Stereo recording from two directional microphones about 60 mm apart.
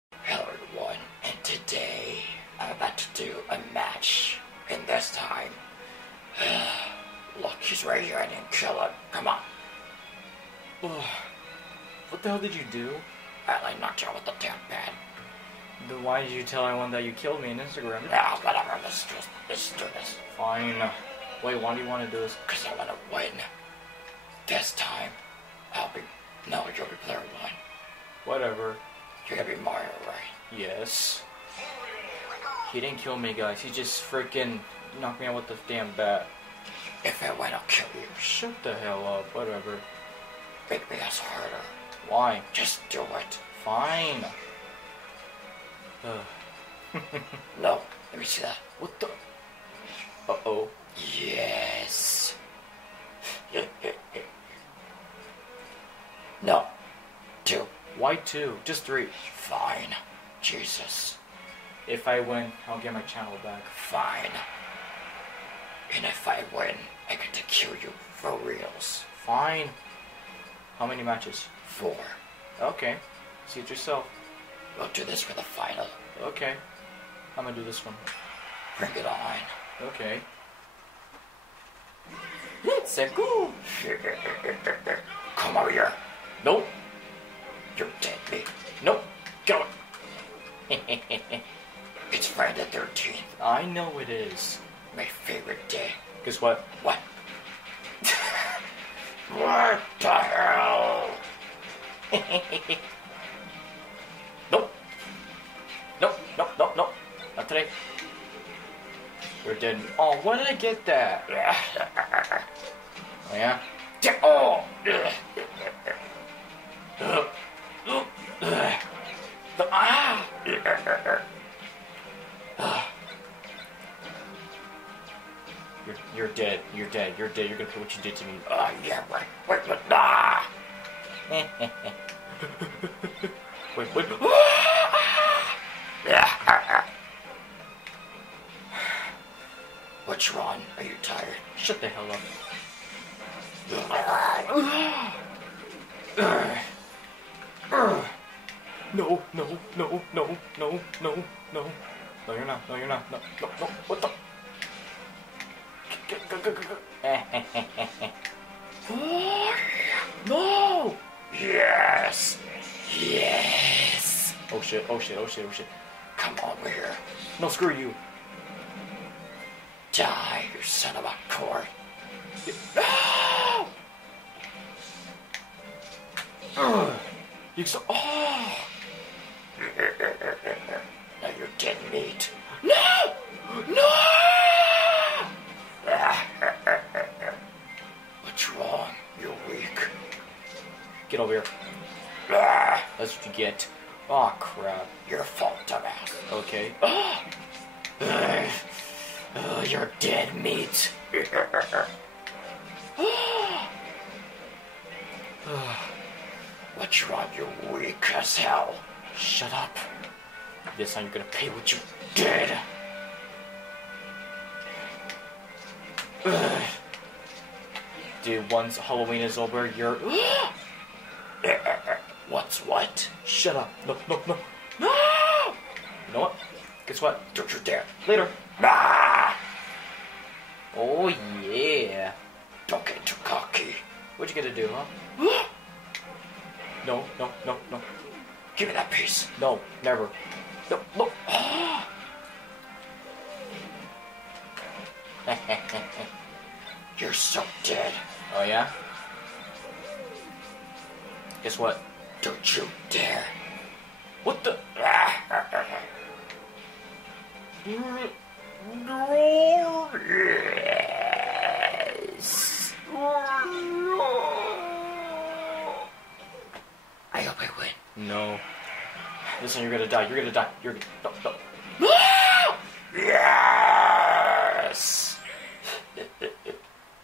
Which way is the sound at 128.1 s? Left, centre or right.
Left.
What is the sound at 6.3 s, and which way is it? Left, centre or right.
Music, left.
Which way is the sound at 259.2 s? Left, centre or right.
Centre.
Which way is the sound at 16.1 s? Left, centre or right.
Left.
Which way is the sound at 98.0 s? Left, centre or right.
Left.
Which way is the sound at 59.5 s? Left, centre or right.
Left.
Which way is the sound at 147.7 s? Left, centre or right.
Left.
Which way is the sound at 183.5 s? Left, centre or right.
Left.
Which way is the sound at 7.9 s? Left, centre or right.
Left.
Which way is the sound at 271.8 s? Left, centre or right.
Left.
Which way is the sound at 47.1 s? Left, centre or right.
Left.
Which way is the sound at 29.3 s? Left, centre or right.
Left.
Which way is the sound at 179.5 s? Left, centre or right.
Left.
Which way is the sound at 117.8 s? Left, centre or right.
Left.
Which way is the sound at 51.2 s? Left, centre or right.
Left.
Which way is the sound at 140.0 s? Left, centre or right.
Left.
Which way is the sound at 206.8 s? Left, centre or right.
Left.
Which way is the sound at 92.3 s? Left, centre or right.
Left.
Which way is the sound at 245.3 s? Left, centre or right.
Left.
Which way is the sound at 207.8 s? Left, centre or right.
Left.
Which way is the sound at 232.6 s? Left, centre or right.
Left.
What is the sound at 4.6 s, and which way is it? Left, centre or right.
Speech, left.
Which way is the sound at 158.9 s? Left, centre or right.
Left.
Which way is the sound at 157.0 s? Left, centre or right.
Left.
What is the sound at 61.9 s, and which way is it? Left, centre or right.
Speech, left.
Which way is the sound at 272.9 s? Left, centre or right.
Left.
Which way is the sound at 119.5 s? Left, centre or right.
Left.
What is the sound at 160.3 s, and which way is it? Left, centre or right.
Speech, left.